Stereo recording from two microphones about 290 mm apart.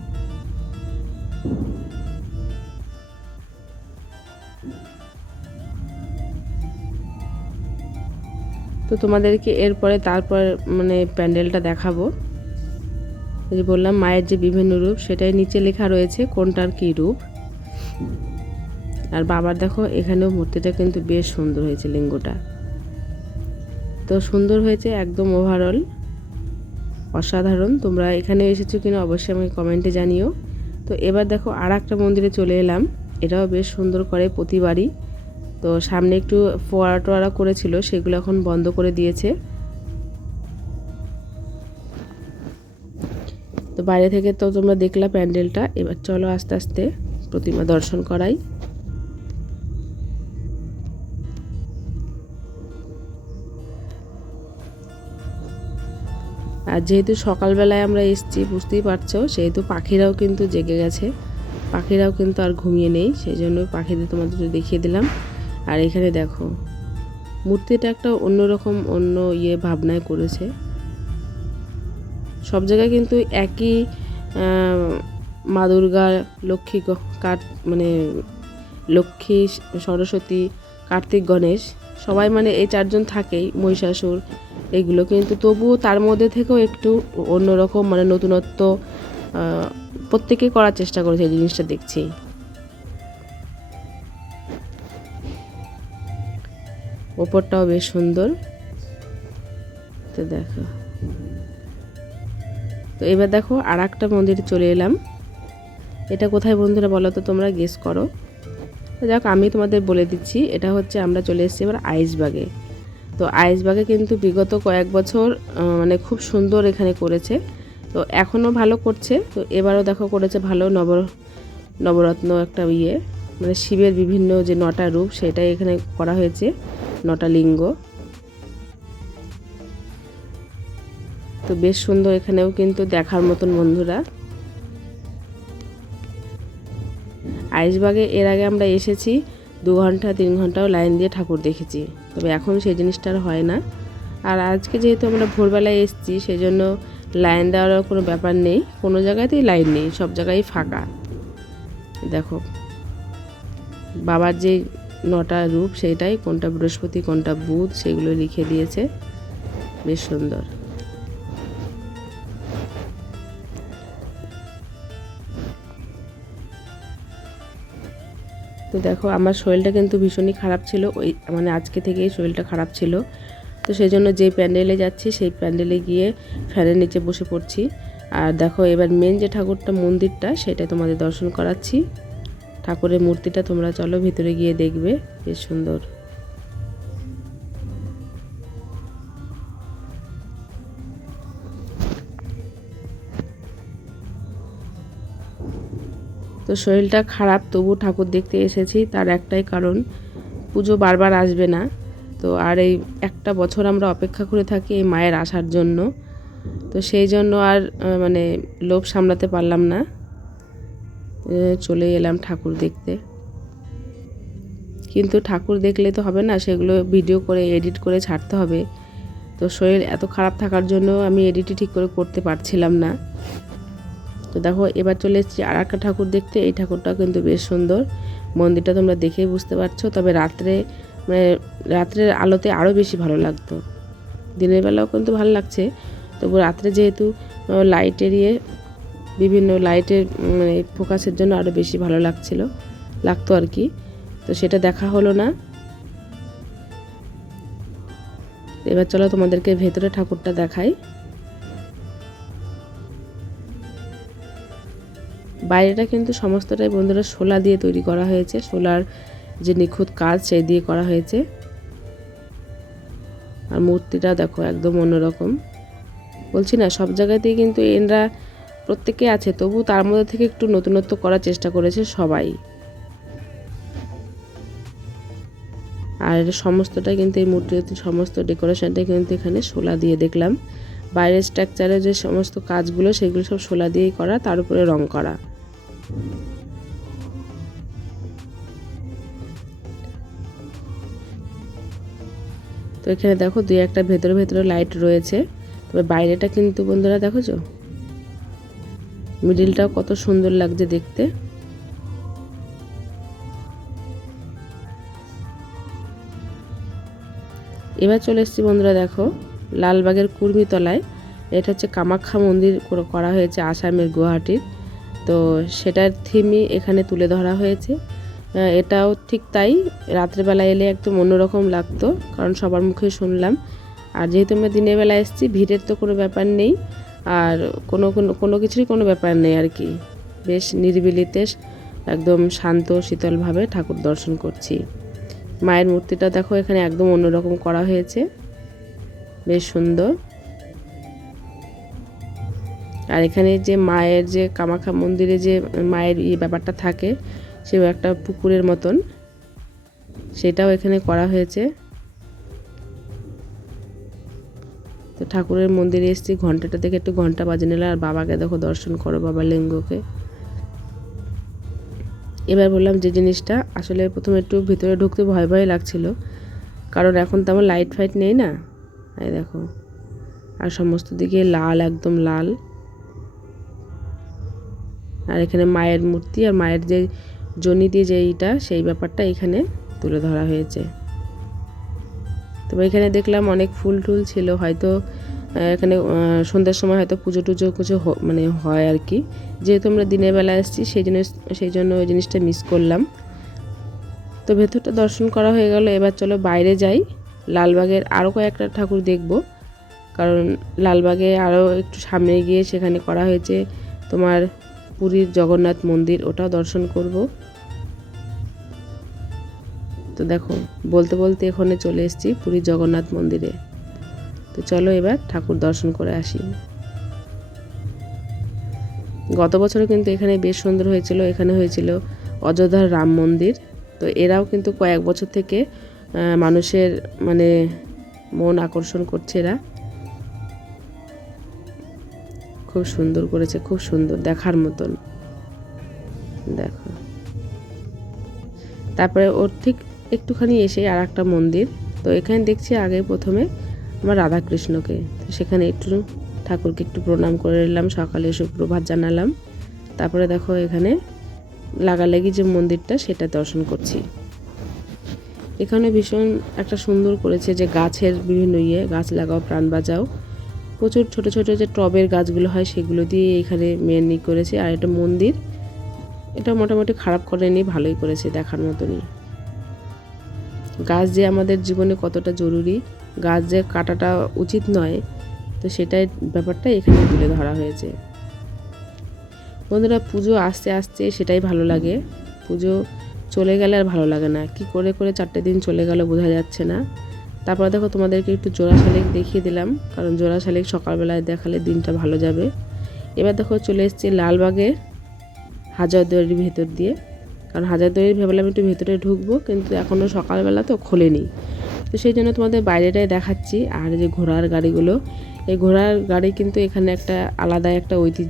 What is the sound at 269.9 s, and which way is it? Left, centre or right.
Speech, right.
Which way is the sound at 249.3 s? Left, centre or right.
Right.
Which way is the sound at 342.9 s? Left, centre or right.
Right.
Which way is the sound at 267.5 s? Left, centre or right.
Right.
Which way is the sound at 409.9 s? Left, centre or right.
Centre.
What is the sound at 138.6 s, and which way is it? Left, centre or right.
Speech, centre.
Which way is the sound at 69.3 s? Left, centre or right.
Centre.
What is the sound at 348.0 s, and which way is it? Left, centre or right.
Speech, centre.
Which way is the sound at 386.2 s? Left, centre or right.
Centre.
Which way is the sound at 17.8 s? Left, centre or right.
Centre.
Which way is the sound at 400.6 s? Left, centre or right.
Right.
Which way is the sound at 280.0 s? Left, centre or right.
Right.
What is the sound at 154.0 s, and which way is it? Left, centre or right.
Speech, centre.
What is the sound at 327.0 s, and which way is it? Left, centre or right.
Speech, centre.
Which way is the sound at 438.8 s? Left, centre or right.
Right.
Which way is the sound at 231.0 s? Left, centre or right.
Centre.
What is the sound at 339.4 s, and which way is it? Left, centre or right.
Speech, centre.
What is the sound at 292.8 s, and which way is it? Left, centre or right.
Speech, right.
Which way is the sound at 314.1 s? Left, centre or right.
Right.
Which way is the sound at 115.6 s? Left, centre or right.
Centre.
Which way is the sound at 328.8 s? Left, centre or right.
Right.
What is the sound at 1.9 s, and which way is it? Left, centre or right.
Music, centre.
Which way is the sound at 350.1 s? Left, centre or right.
Right.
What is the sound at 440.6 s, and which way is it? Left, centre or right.
Speech, right.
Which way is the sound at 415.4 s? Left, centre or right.
Centre.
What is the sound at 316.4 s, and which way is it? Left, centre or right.
Speech, centre.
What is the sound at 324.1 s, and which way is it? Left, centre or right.
Speech, right.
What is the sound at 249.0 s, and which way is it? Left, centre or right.
Speech, centre.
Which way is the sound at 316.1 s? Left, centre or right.
Centre.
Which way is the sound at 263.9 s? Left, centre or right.
Right.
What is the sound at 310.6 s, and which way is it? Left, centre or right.
Speech, centre.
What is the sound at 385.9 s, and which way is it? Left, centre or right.
Speech, right.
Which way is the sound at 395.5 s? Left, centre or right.
Right.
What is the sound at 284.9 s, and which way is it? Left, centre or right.
Speech, right.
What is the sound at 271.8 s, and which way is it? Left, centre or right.
Speech, centre.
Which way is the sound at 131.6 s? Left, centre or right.
Centre.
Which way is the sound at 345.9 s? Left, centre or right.
Centre.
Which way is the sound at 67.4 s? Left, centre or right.
Centre.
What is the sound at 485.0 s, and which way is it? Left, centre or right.
Speech, centre.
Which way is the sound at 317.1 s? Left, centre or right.
Centre.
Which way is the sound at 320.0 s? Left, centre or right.
Centre.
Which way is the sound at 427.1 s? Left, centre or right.
Right.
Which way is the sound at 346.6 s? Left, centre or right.
Right.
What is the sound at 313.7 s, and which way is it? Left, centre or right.
Speech, centre.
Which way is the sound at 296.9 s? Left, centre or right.
Centre.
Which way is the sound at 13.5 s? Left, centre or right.
Centre.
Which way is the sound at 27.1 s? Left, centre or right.
Centre.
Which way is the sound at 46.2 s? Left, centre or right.
Centre.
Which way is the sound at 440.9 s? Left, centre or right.
Centre.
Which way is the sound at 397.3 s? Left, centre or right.
Centre.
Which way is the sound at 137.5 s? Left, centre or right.
Centre.